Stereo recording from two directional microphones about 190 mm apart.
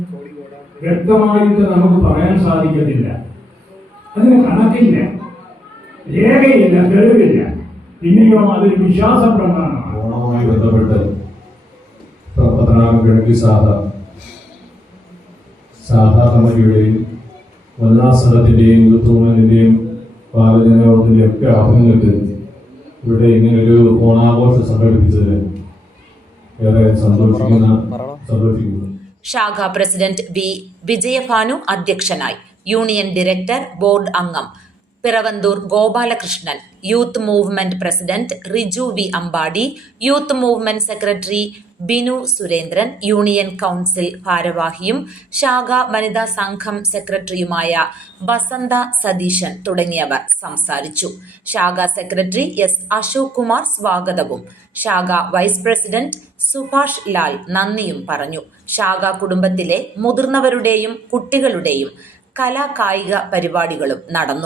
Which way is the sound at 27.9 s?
20° left (ahead or behind).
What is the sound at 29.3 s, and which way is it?
Speech, 5° right (ahead or behind).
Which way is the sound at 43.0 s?
5° right (ahead or behind).